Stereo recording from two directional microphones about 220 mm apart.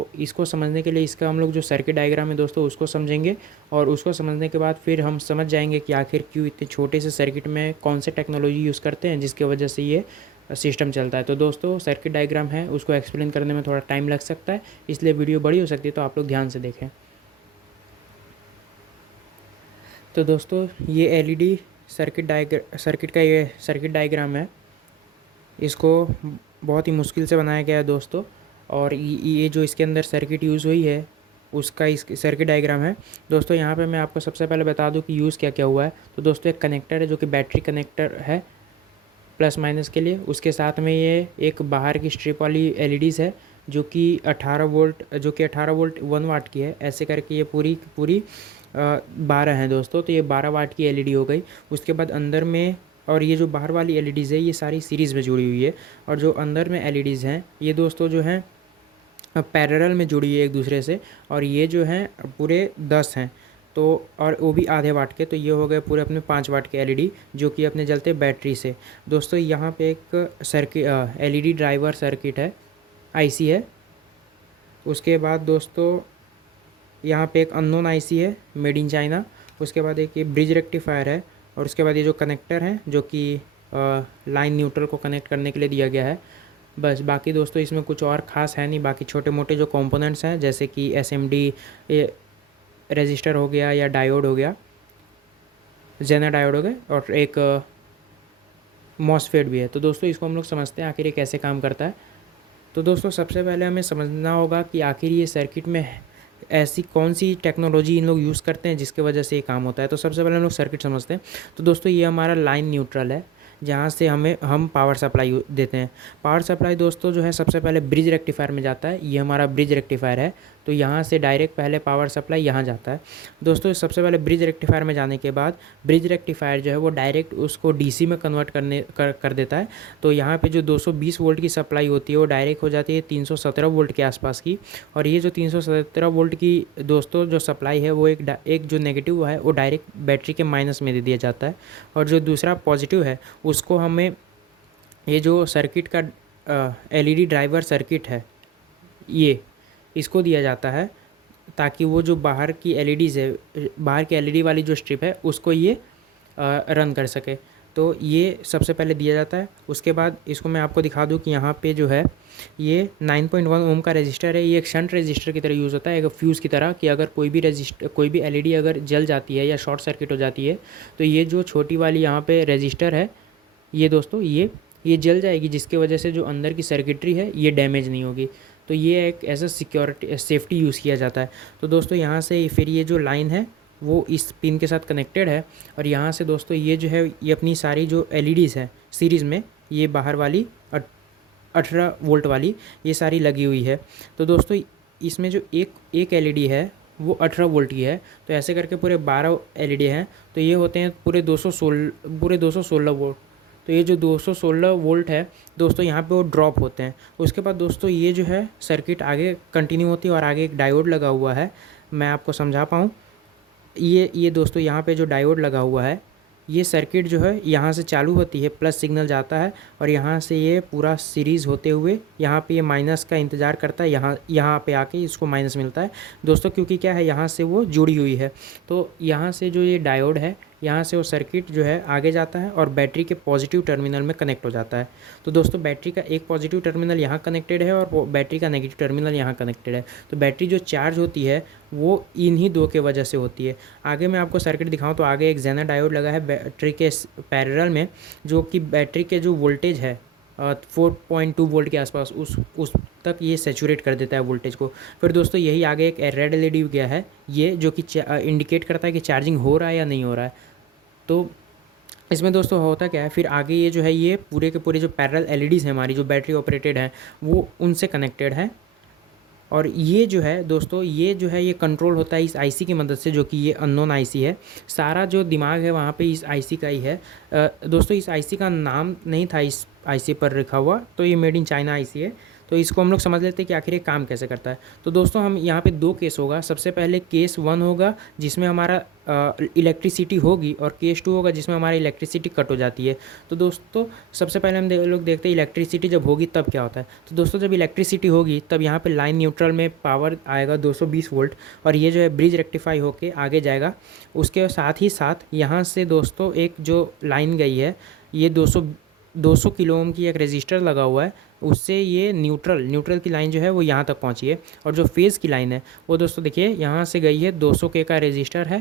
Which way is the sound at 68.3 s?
50° right (ahead or behind).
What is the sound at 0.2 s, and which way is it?
Speech, 40° right (ahead or behind).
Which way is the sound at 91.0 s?
45° right (ahead or behind).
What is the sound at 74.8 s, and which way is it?
Speech, 50° right (ahead or behind).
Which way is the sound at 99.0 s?
40° right (ahead or behind).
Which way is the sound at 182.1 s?
55° right (ahead or behind).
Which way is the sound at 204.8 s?
40° right (ahead or behind).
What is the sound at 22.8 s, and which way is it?
Speech, 50° right (ahead or behind).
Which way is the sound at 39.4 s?
40° right (ahead or behind).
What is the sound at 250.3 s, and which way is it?
Speech, 50° right (ahead or behind).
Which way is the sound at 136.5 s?
50° right (ahead or behind).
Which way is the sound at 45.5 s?
45° right (ahead or behind).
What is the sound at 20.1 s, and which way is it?
Speech, 40° right (ahead or behind).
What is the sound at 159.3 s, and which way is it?
Speech, 55° right (ahead or behind).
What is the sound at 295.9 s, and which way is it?
Speech, 50° right (ahead or behind).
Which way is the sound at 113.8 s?
50° right (ahead or behind).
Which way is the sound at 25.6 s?
50° right (ahead or behind).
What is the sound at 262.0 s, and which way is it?
Speech, 55° right (ahead or behind).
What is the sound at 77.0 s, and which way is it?
Speech, 50° right (ahead or behind).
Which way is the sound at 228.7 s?
45° right (ahead or behind).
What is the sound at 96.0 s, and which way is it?
Speech, 45° right (ahead or behind).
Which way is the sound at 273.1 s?
55° right (ahead or behind).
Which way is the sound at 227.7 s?
55° right (ahead or behind).